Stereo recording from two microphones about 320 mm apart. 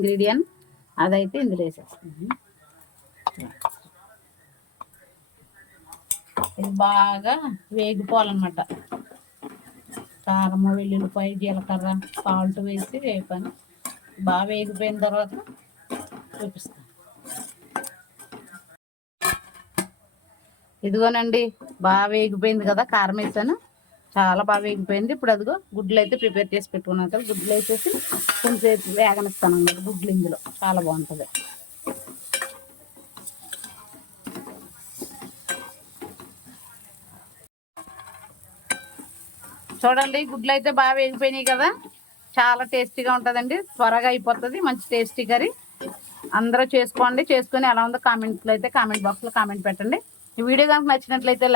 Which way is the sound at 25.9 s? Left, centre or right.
Left.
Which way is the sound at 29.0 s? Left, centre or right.
Centre.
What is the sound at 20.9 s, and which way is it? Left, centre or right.
A woman's voice, centre.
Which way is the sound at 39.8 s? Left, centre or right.
Centre.